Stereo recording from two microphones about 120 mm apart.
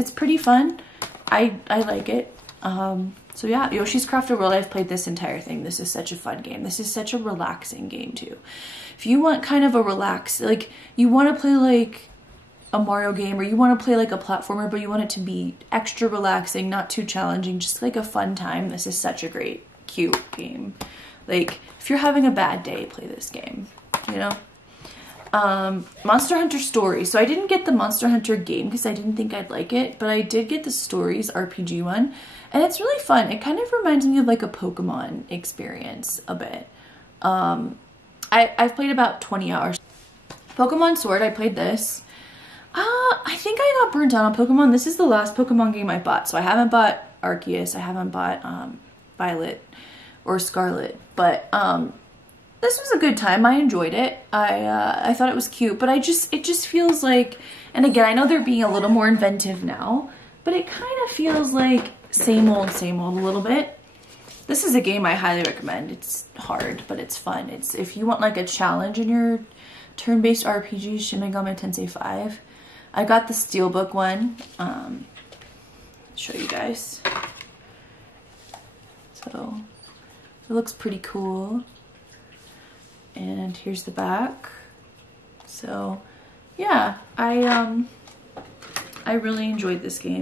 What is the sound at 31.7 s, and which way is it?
Speech, 5° right (ahead or behind).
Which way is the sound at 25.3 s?
Centre (ahead or behind).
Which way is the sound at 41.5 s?
Centre (ahead or behind).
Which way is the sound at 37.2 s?
Centre (ahead or behind).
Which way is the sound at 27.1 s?
15° right (ahead or behind).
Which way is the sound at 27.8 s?
Centre (ahead or behind).